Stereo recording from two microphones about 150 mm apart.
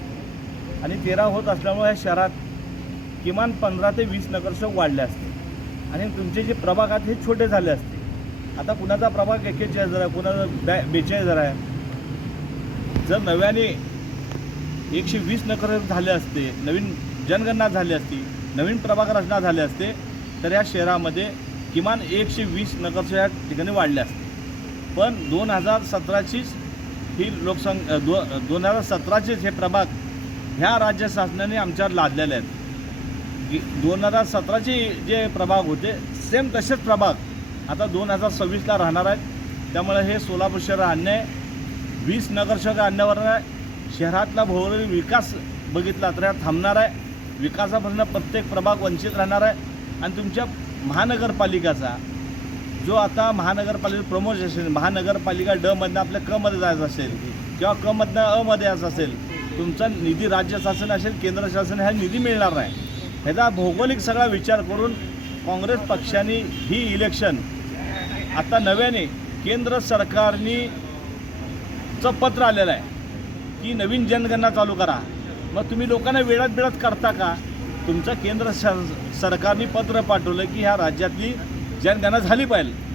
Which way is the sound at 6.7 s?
20° left (ahead or behind).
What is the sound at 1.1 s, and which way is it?
Speech, 15° left (ahead or behind).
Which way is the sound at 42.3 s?
35° left (ahead or behind).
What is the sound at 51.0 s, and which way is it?
Speech, 35° left (ahead or behind).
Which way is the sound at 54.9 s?
5° left (ahead or behind).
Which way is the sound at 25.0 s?
35° left (ahead or behind).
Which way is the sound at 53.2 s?
35° left (ahead or behind).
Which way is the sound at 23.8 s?
Centre (ahead or behind).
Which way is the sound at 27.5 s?
40° left (ahead or behind).